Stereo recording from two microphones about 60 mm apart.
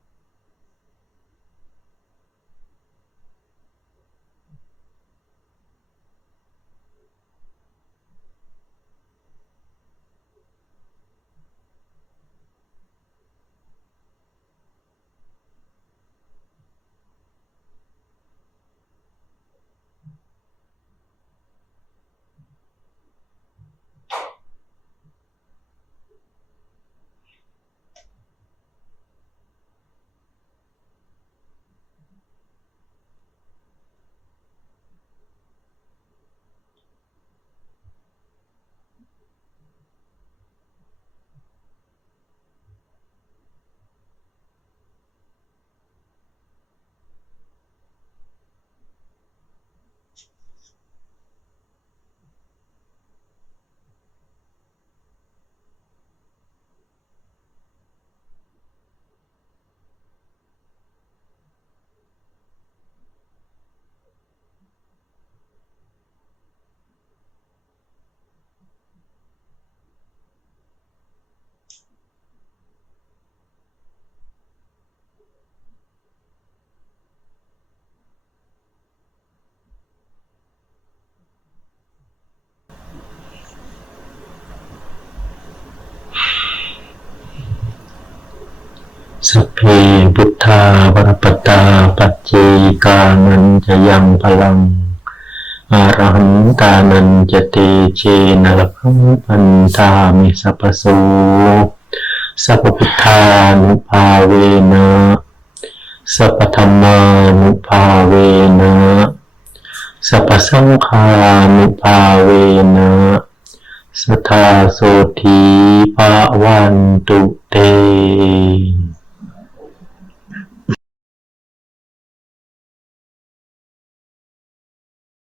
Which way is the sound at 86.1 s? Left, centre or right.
Centre.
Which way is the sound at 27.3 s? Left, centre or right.
Centre.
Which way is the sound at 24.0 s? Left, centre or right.
Centre.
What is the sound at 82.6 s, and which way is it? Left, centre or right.
Vehicle, centre.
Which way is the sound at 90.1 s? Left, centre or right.
Centre.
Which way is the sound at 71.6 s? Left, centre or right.
Centre.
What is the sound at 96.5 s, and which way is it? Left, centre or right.
Speech, centre.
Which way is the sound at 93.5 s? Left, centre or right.
Centre.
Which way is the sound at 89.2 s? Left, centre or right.
Centre.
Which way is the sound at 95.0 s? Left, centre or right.
Centre.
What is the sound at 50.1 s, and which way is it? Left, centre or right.
Writing, centre.